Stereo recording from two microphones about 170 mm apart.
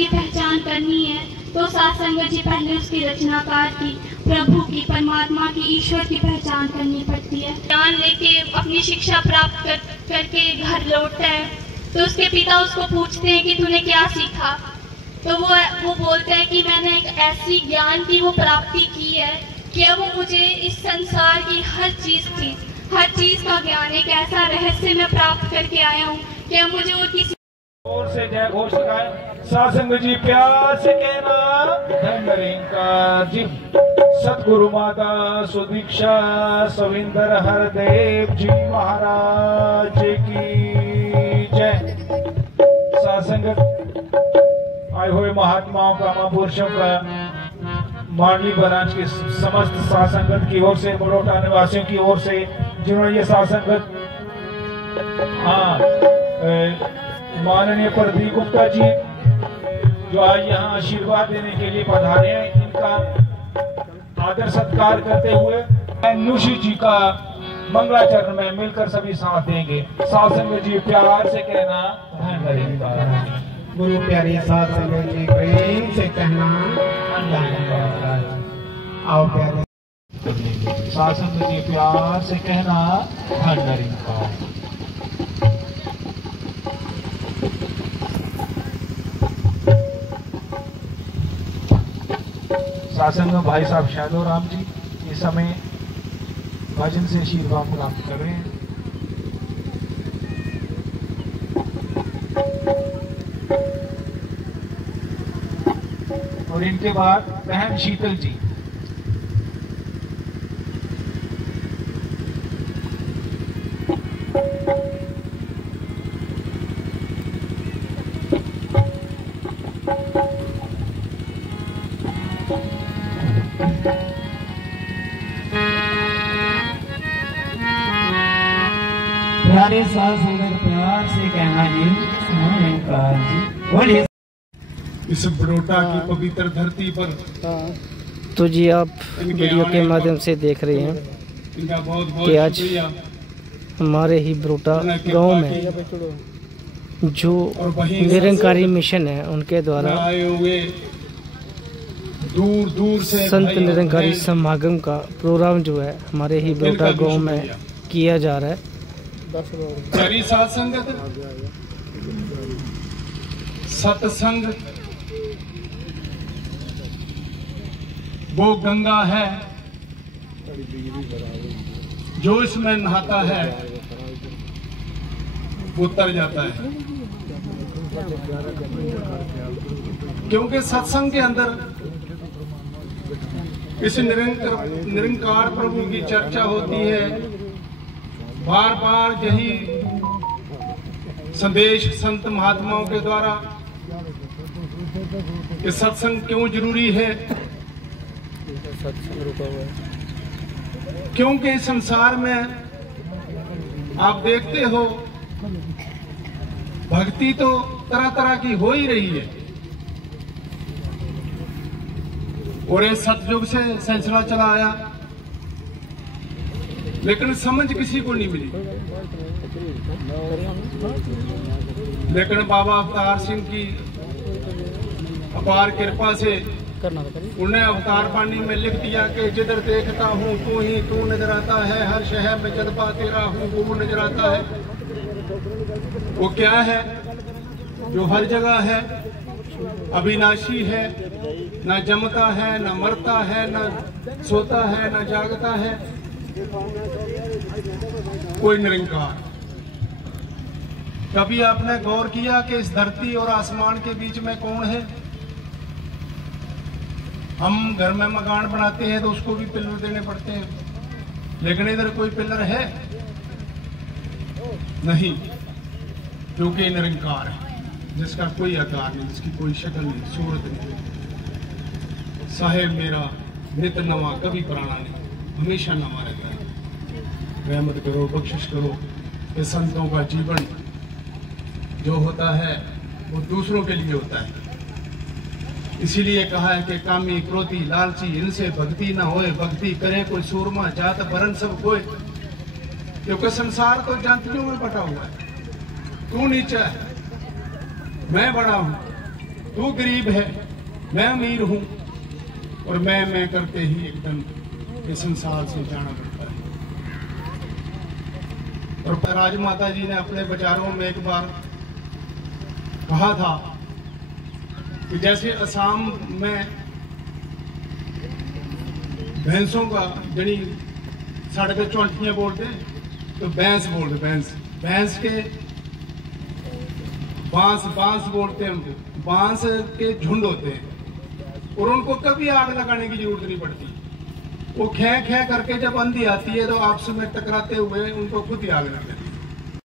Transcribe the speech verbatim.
पहचान करनी है तो सत्संग जी पहले उसकी रचनाकार की, प्रभु की, परमात्मा की, ईश्वर की पहचान करनी पड़ती है। ज्ञान लेके अपनी शिक्षा प्राप्त कर, करके घर लौटता है तो उसके पिता उसको पूछते हैं कि तूने क्या सीखा, तो वो वो बोलता है कि मैंने एक ऐसी ज्ञान की वो प्राप्ति की है कि अब मुझे इस संसार की हर चीज़ थी हर चीज़ का ज्ञान, एक ऐसा रहस्य मैं प्राप्त करके आया हूँ कि अब मुझे और किसी और से जय घोष लगाए। सत्संग जी प्यास के नाम धन जी सतगुरु माता सुदीक्षा सविंदर हरदेव जी महाराज की जय। सत्संग आए हुए महात्माओं का, महापुरुषों का, मांडली ब्रांच की समस्त सत्संगत की ओर से, बड़ौटा निवासियों की ओर से जिन्होंने ये सत्संगत हाँ माननीय प्रदीप गुप्ता जी जो आज यहाँ आशीर्वाद देने के लिए पधारे हैं, इनका आदर सत्कार करते हुए नुशी जी का मंगलाचरण में मिलकर सभी साथ देंगे। सत्संग जी प्यार से कहना धन करेंगे। गुरु प्यारे सत्संग जी प्रेम से कहना आओ प्यारे सत्संग जी प्यार से कहना धन करेंगे। सत्संग भाई साहब शादो राम जी इस समय भजन से आशीर्वाद प्राप्त कर रहे हैं। और इनके बाद बहन शीतल जी प्यारे सत्संग प्यार से कहना जी। इस बड़ौटा की पवित्र धरती पर तो जी आप वीडियो के माध्यम से देख रहे हैं कि आज हमारे ही बड़ौटा गांव में जो निरंकारी मिशन है उनके द्वारा दूर दूर से संत निरंकारी समागम का प्रोग्राम जो है हमारे ही बड़ौटा गांव में किया जा रहा है। सत्संग वो गंगा है जो इसमें नहाता है वो तर जाता है, क्योंकि सत्संग के अंदर इस निरंकार निरंकार प्रभु की चर्चा होती है। बार बार यही संदेश संत महात्माओं के द्वारा कि सत्संग क्यों जरूरी है, क्योंकि इस संसार में आप देखते हो भक्ति तो तरह तरह की हो ही रही है, और ये सतयुग से सिलसिला चला आया, लेकिन समझ किसी को नहीं मिली। लेकिन बाबा अवतार सिंह की अपार कृपा से उन्हें अवतार पानी में लिख दिया कि जिधर देखता हूँ तू ही तू नजर आता है, हर शहर में जलवा तेरा हूँ वो नजर आता है। वो क्या है जो हर जगह है, अविनाशी है, ना जमता है, ना मरता है, ना सोता है, ना जागता है, कोई निरंकार। कभी आपने गौर किया कि इस धरती और आसमान के बीच में कौन है? हम घर में मकान बनाते हैं तो उसको भी पिलर देने पड़ते हैं, लेकिन इधर कोई पिलर है नहीं, क्योंकि निरंकार है, जिसका कोई आकार नहीं, जिसकी कोई शक्ल नहीं, सूरत नहीं। साहेब मेरा नित नवा, कभी पुराना नहीं, हमेशा नवा रहता है। रहमत करो, बख्शिश करो कि संतों का जीवन जो होता है वो दूसरों के लिए होता है। इसीलिए कहा है कि कामी क्रोधी लालची इनसे भक्ति न होए, भक्ति करे कोई सूरमा जात बरन सब कोई। क्योंकि संसार तो जातियों में बटा हुआ है, तू नीचा है मैं बड़ा हूं, तू गरीब है मैं अमीर हूं, और मैं मैं करते ही एकदम ये संसार से जाना पड़ता है। और राजमाता जी ने अपने विचारों में एक बार कहा था कि जैसे असम में भैंसों का जनी साढ़े पे चौंटियां बोलते तो भैंस बोलते, भैंस भैंस के बांस बांस बोलते हैं, उनको बांस के झुंड होते हैं, और उनको कभी आग लगाने की जरूरत नहीं पड़ती। वो खे खे करके जब आंधी आती है तो आपस में टकराते हुए उनको खुद ही आग लग जाती है।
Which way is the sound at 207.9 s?
90° left.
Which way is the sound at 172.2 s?
50° left (ahead or behind).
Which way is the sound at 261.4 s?
60° left (ahead or behind).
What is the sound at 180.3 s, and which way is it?
Speech, 90° left.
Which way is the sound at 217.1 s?
90° left.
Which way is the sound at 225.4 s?
90° left.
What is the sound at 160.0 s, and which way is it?
Speech, 90° left.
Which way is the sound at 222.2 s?
90° left.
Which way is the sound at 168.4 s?
10° left (ahead or behind).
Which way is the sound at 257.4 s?
65° left (ahead or behind).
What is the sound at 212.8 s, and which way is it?
A man's voice, 50° left (ahead or behind).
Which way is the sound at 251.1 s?
70° left (ahead or behind).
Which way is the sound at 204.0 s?
90° left.